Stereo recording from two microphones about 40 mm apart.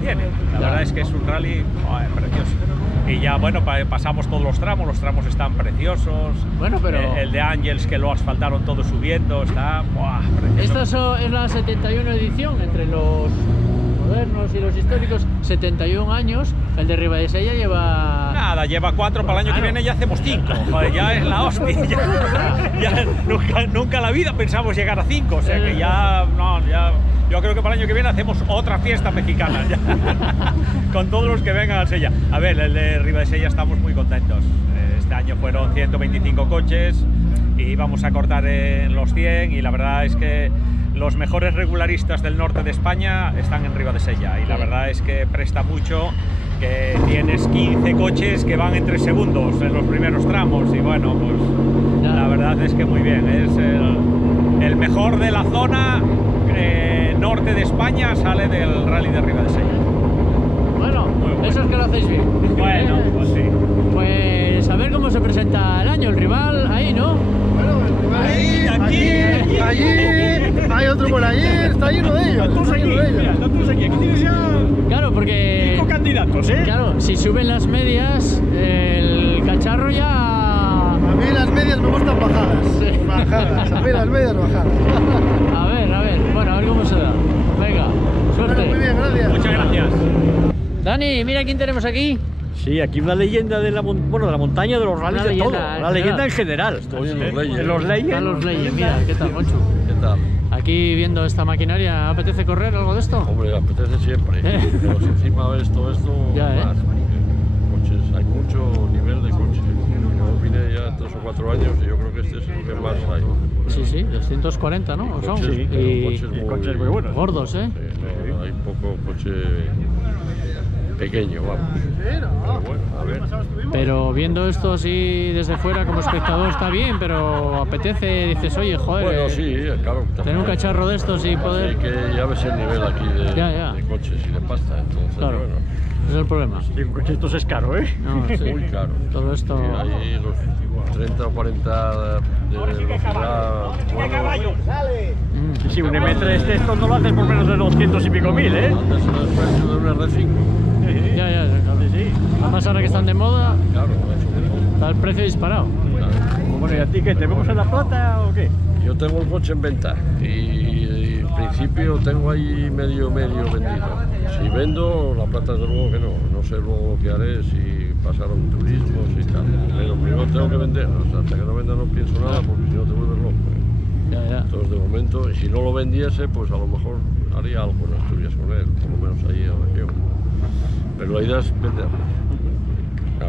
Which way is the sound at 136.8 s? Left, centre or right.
Right.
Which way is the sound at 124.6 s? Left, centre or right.
Right.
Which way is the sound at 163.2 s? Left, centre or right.
Right.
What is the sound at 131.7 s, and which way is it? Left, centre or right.
Speech, right.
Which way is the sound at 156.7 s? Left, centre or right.
Right.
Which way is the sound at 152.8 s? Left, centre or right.
Right.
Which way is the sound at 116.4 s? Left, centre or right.
Right.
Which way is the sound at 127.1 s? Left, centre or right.
Right.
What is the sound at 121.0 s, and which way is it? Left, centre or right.
Speech, right.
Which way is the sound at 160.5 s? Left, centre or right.
Centre.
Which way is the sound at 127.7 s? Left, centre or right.
Right.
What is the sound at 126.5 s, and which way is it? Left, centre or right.
Speech, right.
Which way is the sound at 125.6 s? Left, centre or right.
Right.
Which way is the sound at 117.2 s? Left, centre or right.
Right.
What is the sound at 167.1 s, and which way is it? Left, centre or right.
Speech, centre.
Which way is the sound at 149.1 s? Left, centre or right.
Centre.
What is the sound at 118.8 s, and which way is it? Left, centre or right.
Speech, right.